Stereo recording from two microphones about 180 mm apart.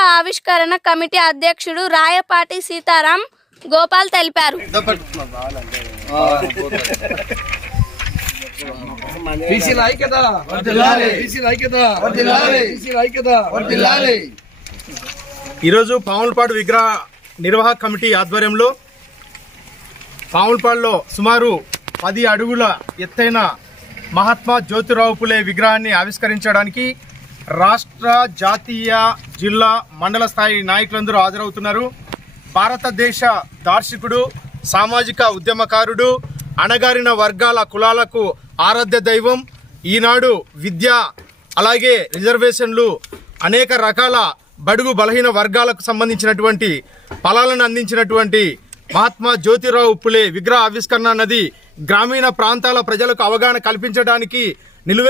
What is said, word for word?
ఆవిష్కరణ కమిటీ అధ్యక్షుడు రాయపాటి సీతారాం గోపాల్ తెలిపారు. ఈరోజు పాములపాడు విగ్రహ నిర్వాహక కమిటీ ఆధ్వర్యంలో పాములపాడులో సుమారు పది అడుగుల ఎత్తైన మహాత్మా జ్యోతిరావు పులే విగ్రహాన్ని ఆవిష్కరించడానికి రాష్ట్ర, జాతీయ, జిల్లా, మండల స్థాయి నాయకులందరూ హాజరవుతున్నారు. భారతదేశ దార్శనికుడు, సామాజిక ఉద్యమకారుడు, అణగారిన వర్గాల కులాలకు ఆరాధ్య దైవం, ఈనాడు విద్య అలాగే రిజర్వేషన్లు అనేక రకాల బడుగు బలహీన వర్గాలకు సంబంధించినటువంటి ఫలాలను అందించినటువంటి మహాత్మా జ్యోతిరావు పులే విగ్రహ ఆవిష్కరణ అన్నది గ్రామీణ ప్రాంతాల ప్రజలకు అవగాహన కల్పించడానికి నిలువే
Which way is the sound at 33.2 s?
10° right (ahead or behind).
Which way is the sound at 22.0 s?
15° right (ahead or behind).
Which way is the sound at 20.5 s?
15° left (ahead or behind).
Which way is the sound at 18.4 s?
30° left (ahead or behind).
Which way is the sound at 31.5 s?
10° right (ahead or behind).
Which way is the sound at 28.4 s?
5° left (ahead or behind).